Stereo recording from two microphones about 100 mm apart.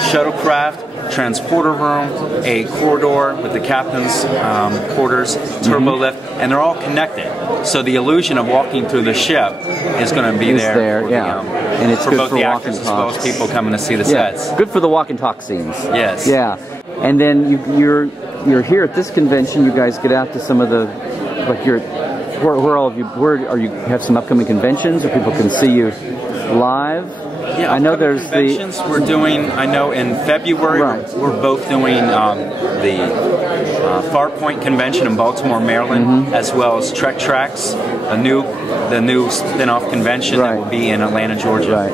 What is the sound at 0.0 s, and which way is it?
Speech, centre (ahead or behind).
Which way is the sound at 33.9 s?
5° left (ahead or behind).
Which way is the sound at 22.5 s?
15° left (ahead or behind).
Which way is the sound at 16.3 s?
30° left (ahead or behind).